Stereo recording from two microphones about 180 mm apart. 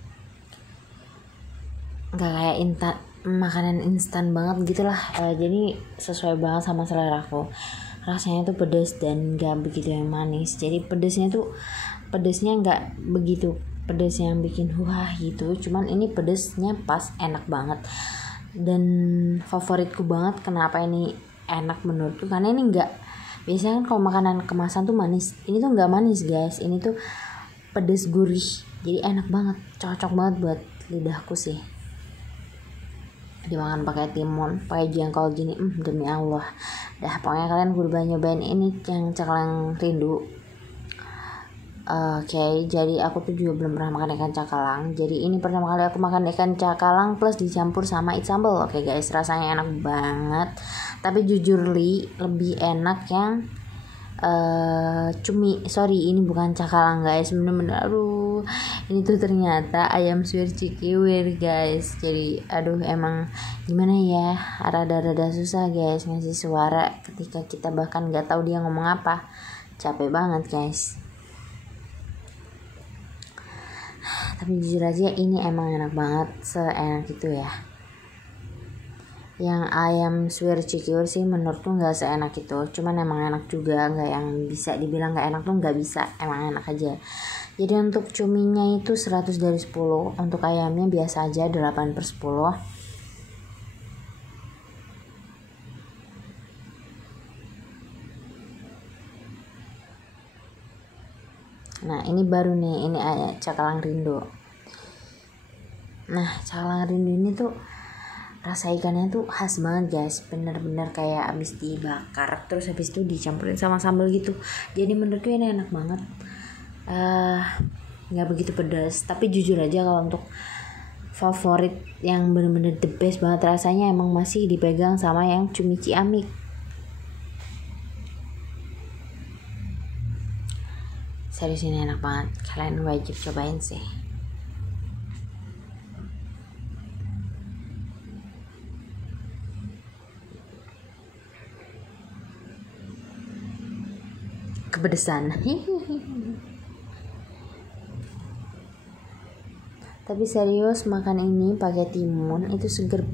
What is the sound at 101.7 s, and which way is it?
Speech, 20° left (ahead or behind).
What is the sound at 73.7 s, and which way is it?
Speech, 20° left (ahead or behind).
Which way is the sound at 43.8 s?
20° left (ahead or behind).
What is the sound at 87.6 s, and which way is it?
Speech, 20° left (ahead or behind).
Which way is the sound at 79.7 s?
20° left (ahead or behind).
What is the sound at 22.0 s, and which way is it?
Speech, 20° left (ahead or behind).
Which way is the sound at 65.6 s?
20° left (ahead or behind).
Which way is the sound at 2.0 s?
25° left (ahead or behind).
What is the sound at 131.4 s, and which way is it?
Speech, 25° left (ahead or behind).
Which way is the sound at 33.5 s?
25° left (ahead or behind).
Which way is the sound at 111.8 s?
50° left (ahead or behind).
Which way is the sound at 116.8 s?
45° left (ahead or behind).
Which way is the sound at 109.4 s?
20° left (ahead or behind).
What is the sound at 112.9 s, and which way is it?
Speech, 45° left (ahead or behind).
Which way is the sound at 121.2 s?
45° left (ahead or behind).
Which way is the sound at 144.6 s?
15° left (ahead or behind).